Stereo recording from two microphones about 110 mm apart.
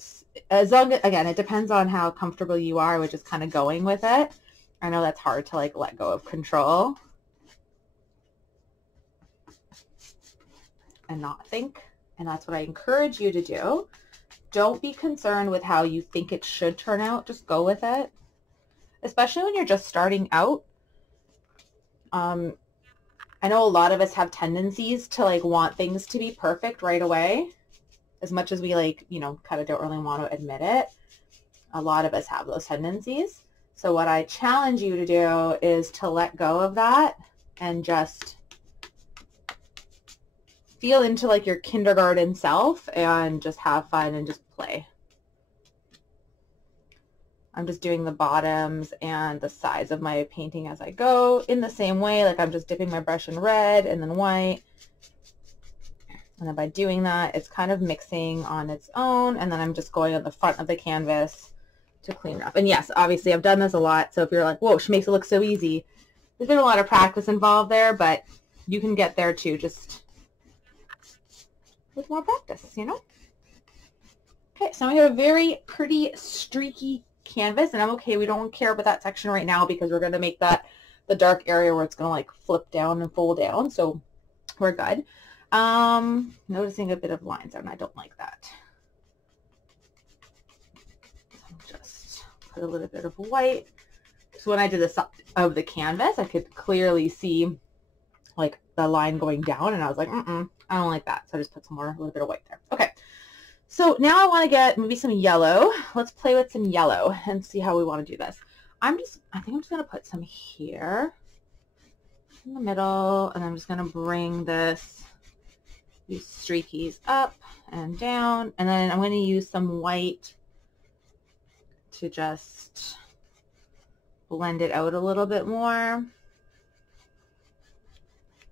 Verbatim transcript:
as long as, again, it depends on how comfortable you are with just kind of going with it. I know that's hard to like let go of control and not think. And that's what I encourage you to do. Don't be concerned with how you think it should turn out. Just go with it. Especially when you're just starting out. Um, I know a lot of us have tendencies to like want things to be perfect right away. As much as we like, you know, kind of don't really want to admit it. A lot of us have those tendencies. So what I challenge you to do is to let go of that and just feel into like your kindergarten self and just have fun and just play. I'm just doing the bottoms and the sides of my painting as I go in the same way. Like I'm just dipping my brush in red and then white. And then by doing that, it's kind of mixing on its own. And then I'm just going on the front of the canvas to clean it up. And yes, obviously I've done this a lot. So if you're like, whoa, she makes it look so easy. There's been a lot of practice involved there, but you can get there too, just with more practice, you know? Okay, so we have a very pretty streaky canvas, and I'm okay. We don't care about that section right now because we're going to make that the dark area where it's going to like flip down and fold down. So we're good. Um, noticing a bit of lines, and I don't like that. Just put a little bit of white. So when I did the side of the canvas, I could clearly see like the line going down, and I was like, mm-mm, I don't like that. So I just put some more, a little bit of white there. Okay. So now I want to get maybe some yellow. Let's play with some yellow and see how we want to do this. I'm just, I think I'm just going to put some here in the middle, and I'm just going to bring this, these streakies up and down, and then I'm going to use some white to just blend it out a little bit more.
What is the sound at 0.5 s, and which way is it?
Speech, 20° left (ahead or behind).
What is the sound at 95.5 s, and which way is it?
Speech, 15° left (ahead or behind).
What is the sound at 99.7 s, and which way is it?
Speech, 5° left (ahead or behind).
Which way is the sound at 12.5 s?
30° left (ahead or behind).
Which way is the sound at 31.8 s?
35° left (ahead or behind).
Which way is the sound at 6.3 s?
10° left (ahead or behind).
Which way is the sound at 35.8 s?
25° left (ahead or behind).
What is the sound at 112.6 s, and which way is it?
Speech, 10° left (ahead or behind).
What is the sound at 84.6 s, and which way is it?
Speech, 20° left (ahead or behind).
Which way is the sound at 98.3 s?
20° left (ahead or behind).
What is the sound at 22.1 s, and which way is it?
Speech, 45° left (ahead or behind).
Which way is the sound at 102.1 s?
45° left (ahead or behind).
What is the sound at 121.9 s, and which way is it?
Speech, 15° left (ahead or behind).